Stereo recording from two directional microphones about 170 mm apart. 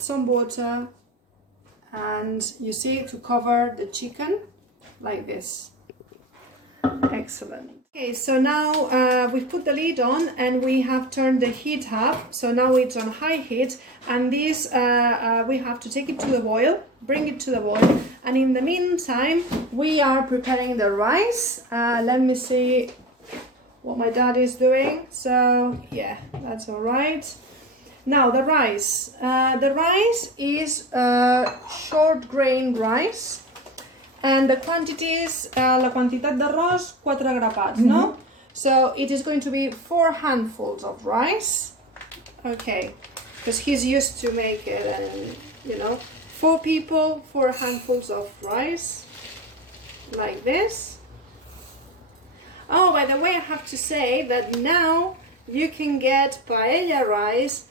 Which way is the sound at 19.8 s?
30° right (ahead or behind).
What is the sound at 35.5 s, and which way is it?
Speech, 55° right (ahead or behind).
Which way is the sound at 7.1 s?
15° right (ahead or behind).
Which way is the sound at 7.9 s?
65° right (ahead or behind).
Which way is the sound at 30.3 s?
20° right (ahead or behind).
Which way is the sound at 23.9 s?
65° right (ahead or behind).